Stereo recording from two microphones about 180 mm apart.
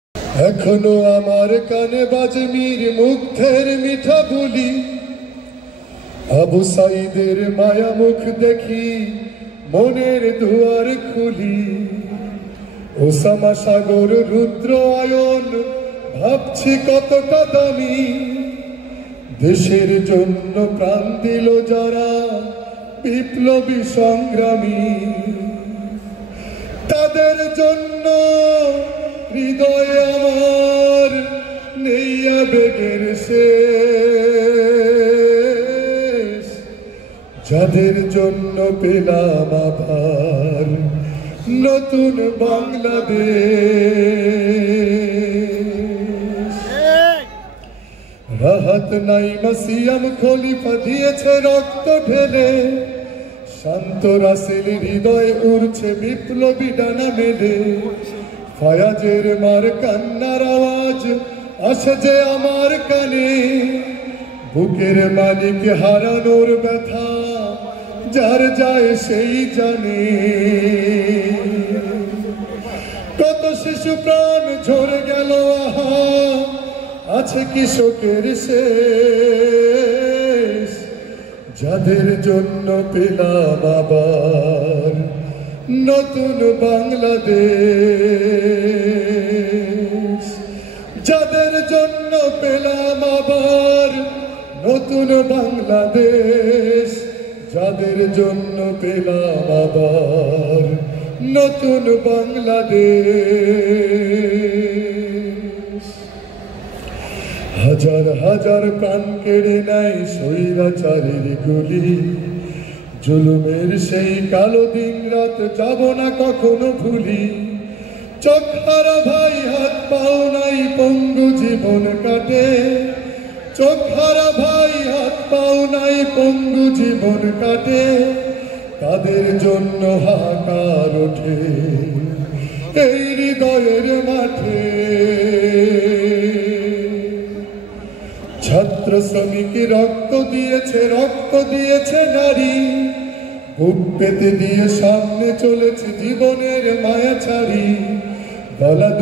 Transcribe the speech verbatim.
এখনো আমার কানে বাজে মীর মুগ্ধের মিঠা বলি, আবু সাইদের মায়া মুখ দেখি মনের দুয়ার খুলি। ওসামা সাগর রুদ্র আয়ন ভাবছি কতটা দামি, দেশের জন্য প্রাণ দিল যারা বিপ্লবী সংগ্রামী। তাদের জন্য হৃদয়ে আমার নেই আবেগের শেষ, যাদের জন্য পেলাম আবার নতুন বাংলাদেশ। রাহাত নাইমা সিয়াম খলিফা দিয়েছে রক্ত ঢেলে, শান্ত রাসেল হৃদয়ে উড়ছে বিপ্লবী ডানা মেলে। ফায়াজের মার কান্নার আওয়াজ আসে যে আমার কানে, বুকের মালিক হারানোর ব্যথা যার যায় সেই জানে। কত শিশু প্রাণ ঝরে গেল, আহা আছে কৃষকের শেষ, যাদের জন্য পেলাম আবার নতুন বাংলাদেশ। যাদের জন্য পেলাম আবার নতুন বাংলাদেশ, যাদের জন্য পেলাম আবার নতুন বাংলাদেশ। হাজার হাজার প্রাণ কেড়ে নেয় স্বৈরাচারের গুলি, জুলুমের সেই কালো দিন রাত যাব না কখনো ভুলি। চোখ হারা ভাই হাত পাও নাই পঙ্গু জীবন কাটে, চোখ হারা ভাই হাত পাও নাই পঙ্গু জীবন কাটে। তাদের জন্য হাহাকার ওঠে এই হৃদয়ের মাঠে। ছাত্র শ্রমিক রক্ত দিয়েছে, রক্ত দিয়েছে নারী, বুক পেতে দিয়ে সামনে চলেছে জীবনের মায়া ছাড়ি।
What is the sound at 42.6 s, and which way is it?
Music, 35° right (ahead or behind).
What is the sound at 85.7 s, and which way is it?
Mantra, 35° right (ahead or behind).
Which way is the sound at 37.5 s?
35° right (ahead or behind).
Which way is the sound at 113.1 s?
40° right (ahead or behind).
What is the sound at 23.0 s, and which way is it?
Mantra, 35° right (ahead or behind).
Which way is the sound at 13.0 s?
35° right (ahead or behind).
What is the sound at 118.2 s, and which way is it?
Music, 35° right (ahead or behind).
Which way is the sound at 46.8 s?
65° right (ahead or behind).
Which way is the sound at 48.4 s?
35° right (ahead or behind).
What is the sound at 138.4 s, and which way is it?
A man's voice, 35° right (ahead or behind).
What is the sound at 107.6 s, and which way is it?
Music, 35° right (ahead or behind).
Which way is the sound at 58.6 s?
35° right (ahead or behind).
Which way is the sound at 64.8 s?
40° right (ahead or behind).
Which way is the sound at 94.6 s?
35° right (ahead or behind).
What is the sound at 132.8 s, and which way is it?
Music, 35° right (ahead or behind).